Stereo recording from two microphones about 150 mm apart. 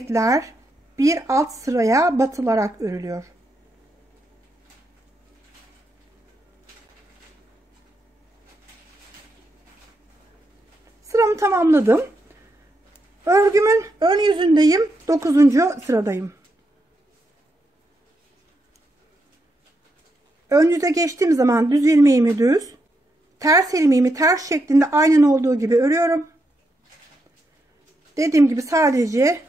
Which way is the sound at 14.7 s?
20° right (ahead or behind).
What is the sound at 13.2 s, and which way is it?
Speech, 20° right (ahead or behind).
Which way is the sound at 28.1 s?
20° right (ahead or behind).